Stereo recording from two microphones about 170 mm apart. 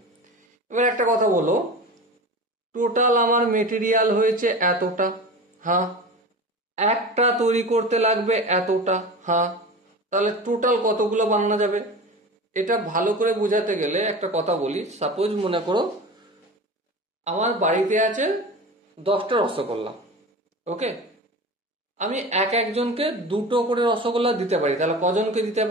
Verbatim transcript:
এবার একটা কথা বলো, টোটাল আমার মেটেরিয়াল হয়েছে এতটা, হ্যাঁ, একটা তৈরি করতে লাগবে এতটা, হ্যাঁ, তাহলে টোটাল কতগুলো বানানো যাবে? এটা ভালো করে বোঝাতে গেলে একটা কথা বলি। সাপোজ মনে করো আমার বাড়িতে আছে দশটা রসগোল্লা, ওকে, আমি এক একজনকে দুটো করে রসগোল্লা দিতে পারি, তাহলে কজনকে দিতে পারি?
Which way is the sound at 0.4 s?
50° right (ahead or behind).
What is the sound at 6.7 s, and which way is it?
Speech, 40° right (ahead or behind).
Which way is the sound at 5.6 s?
50° right (ahead or behind).